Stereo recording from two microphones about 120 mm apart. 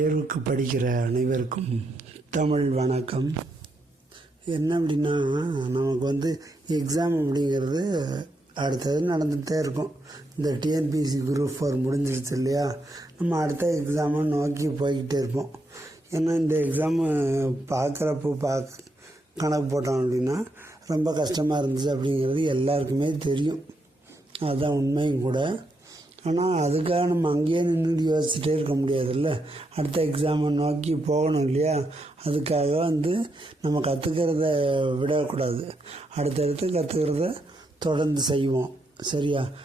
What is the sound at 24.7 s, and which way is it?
Speech, 25° right (ahead or behind).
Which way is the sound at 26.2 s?
65° right (ahead or behind).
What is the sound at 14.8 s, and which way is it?
Speech, 35° right (ahead or behind).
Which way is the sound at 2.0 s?
90° right.